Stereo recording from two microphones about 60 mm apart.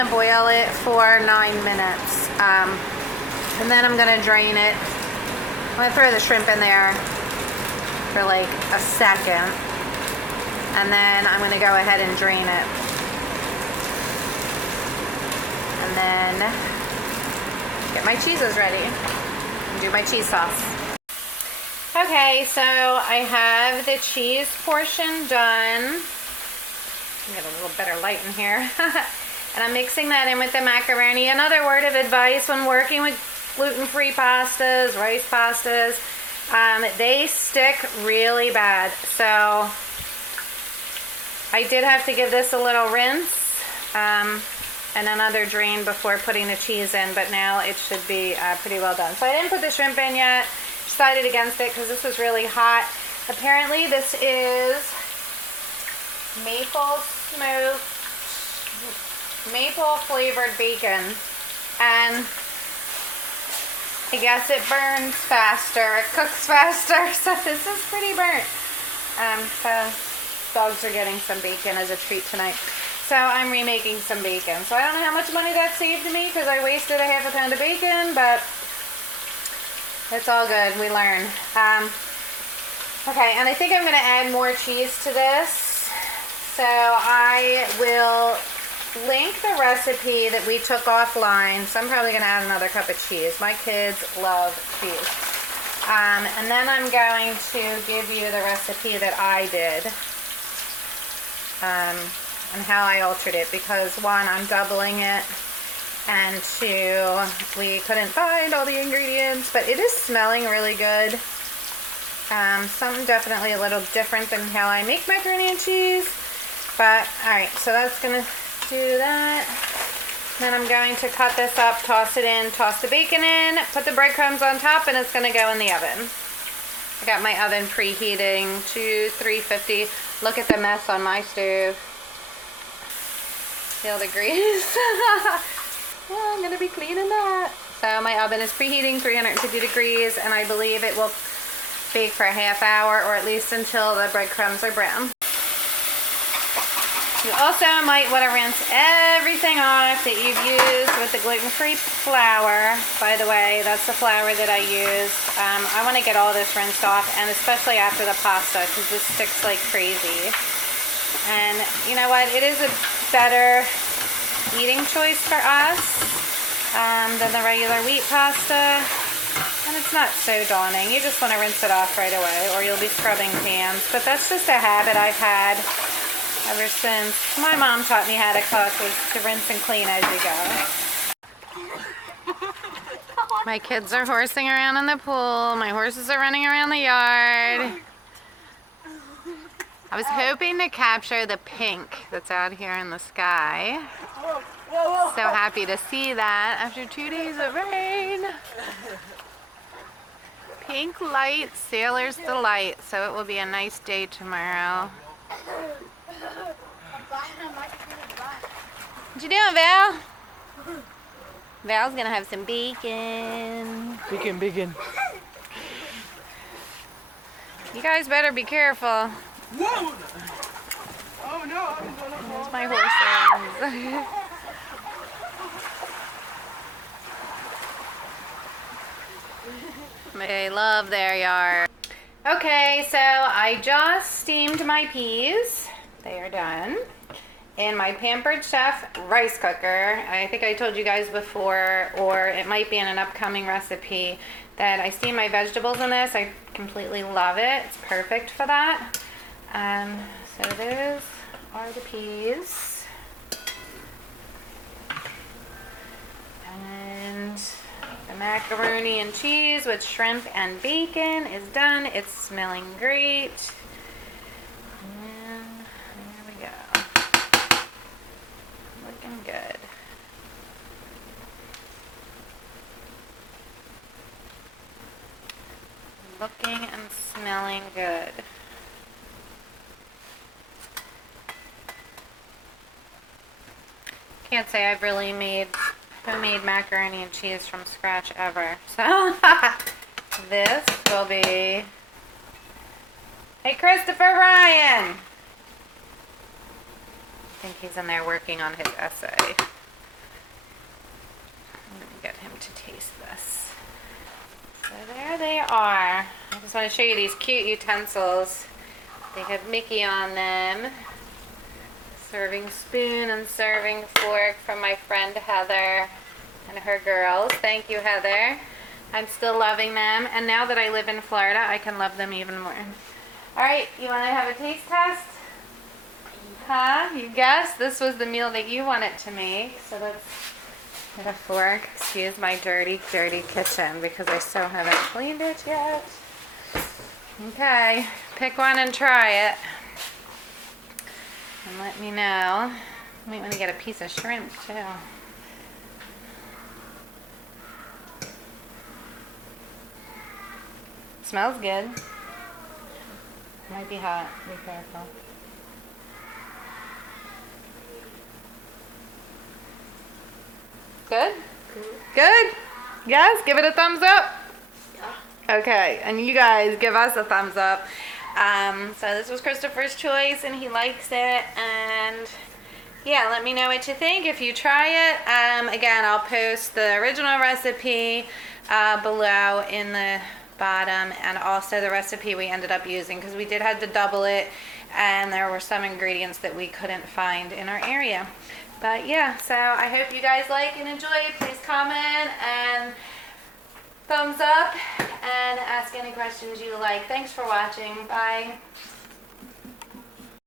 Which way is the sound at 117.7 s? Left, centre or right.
Left.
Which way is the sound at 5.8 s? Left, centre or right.
Left.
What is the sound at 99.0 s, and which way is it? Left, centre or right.
Speech, left.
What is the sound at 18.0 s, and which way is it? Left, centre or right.
Speech, left.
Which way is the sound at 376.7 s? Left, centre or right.
Centre.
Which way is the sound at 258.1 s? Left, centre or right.
Left.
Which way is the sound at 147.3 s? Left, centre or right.
Left.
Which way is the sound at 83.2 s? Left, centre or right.
Left.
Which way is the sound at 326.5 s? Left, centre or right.
Left.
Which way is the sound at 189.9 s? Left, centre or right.
Centre.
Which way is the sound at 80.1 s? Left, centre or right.
Left.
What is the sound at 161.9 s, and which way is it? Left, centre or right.
Speech, left.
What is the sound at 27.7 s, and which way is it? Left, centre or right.
Speech, left.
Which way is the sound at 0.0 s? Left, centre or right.
Left.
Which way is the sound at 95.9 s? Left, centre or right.
Left.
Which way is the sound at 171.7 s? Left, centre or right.
Centre.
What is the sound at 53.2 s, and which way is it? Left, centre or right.
Speech, left.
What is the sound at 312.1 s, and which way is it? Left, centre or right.
A woman's voice, left.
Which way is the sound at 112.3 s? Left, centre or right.
Left.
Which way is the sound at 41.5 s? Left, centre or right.
Left.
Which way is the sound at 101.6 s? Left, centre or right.
Left.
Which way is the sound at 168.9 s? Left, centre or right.
Centre.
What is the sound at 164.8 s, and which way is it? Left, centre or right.
Stir, left.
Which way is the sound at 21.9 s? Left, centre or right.
Left.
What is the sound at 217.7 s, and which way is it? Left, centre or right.
Speech, centre.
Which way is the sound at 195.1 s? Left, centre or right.
Centre.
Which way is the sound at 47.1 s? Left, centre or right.
Left.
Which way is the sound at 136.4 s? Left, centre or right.
Centre.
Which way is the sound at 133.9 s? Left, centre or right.
Centre.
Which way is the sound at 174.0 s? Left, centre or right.
Left.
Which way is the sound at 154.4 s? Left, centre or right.
Centre.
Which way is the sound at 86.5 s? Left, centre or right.
Left.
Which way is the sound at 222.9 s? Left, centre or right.
Centre.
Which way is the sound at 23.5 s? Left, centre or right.
Left.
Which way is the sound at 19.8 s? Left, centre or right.
Left.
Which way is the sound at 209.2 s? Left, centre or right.
Centre.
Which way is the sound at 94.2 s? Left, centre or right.
Left.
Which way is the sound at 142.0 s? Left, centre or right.
Left.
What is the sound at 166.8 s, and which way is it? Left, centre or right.
Stir, left.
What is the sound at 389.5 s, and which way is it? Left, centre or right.
A woman's voice, left.